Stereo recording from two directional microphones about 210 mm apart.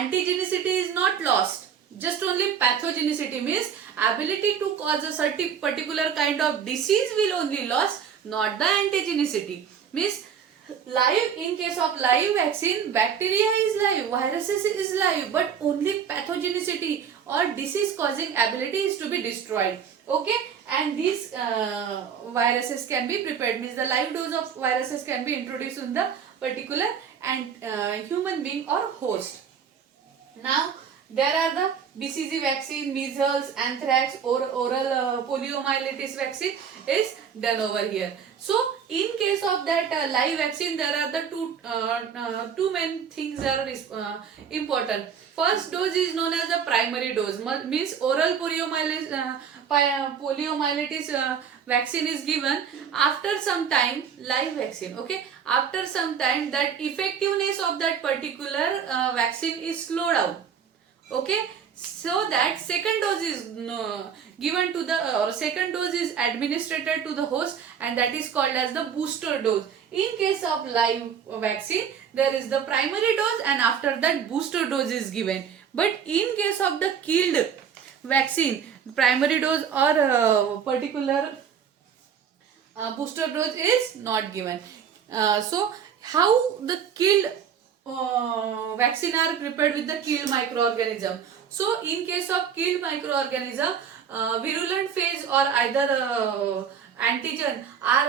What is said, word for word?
antigenicity is not lost, just only pathogenicity means ability to cause a certain particular kind of disease will only lost, not the antigenicity. Means live, in case of live vaccine, bacteria is live, viruses is live, but only pathogenicity or disease causing ability is to be destroyed. Okay, and these uh, viruses can be prepared, means the live dose of viruses can be introduced in the particular and uh, human being or host. Now there are the B C G vaccine, measles, anthrax, or oral uh, poliomyelitis vaccine is done over here. So in case of that uh, live vaccine, there are the two uh, uh, two main things are uh, important. First dose is known as the primary dose, means oral poliomyelitis, uh, poliomyelitis uh, vaccine is given after some time, live vaccine, okay, after some time that effectiveness of that particular uh, vaccine is slowed down. Okay, so that second dose is uh, given to the uh, or second dose is administered to the host, and that is called as the booster dose. In case of live vaccine, there is the primary dose and after that booster dose is given. But in case of the killed vaccine, primary dose or uh, particular uh, booster dose is not given. Uh, so how the killed Uh, vaccine are prepared with the killed microorganism. So in case of killed microorganism, uh, virulent phase or either uh, antigen are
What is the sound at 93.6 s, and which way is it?
A woman's voice, 10° right (ahead or behind).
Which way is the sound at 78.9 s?
Centre (ahead or behind).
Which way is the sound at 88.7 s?
10° right (ahead or behind).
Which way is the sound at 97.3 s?
10° right (ahead or behind).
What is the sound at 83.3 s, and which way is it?
A woman's voice, 15° right (ahead or behind).